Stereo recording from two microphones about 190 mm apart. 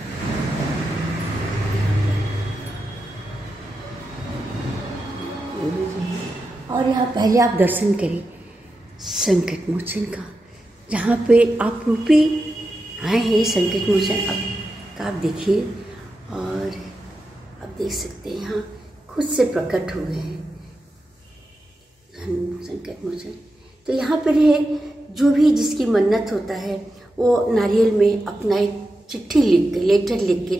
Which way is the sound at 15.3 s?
Centre (ahead or behind).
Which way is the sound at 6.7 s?
20° right (ahead or behind).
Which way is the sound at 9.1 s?
Centre (ahead or behind).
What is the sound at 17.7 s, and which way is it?
A woman's voice, centre (ahead or behind).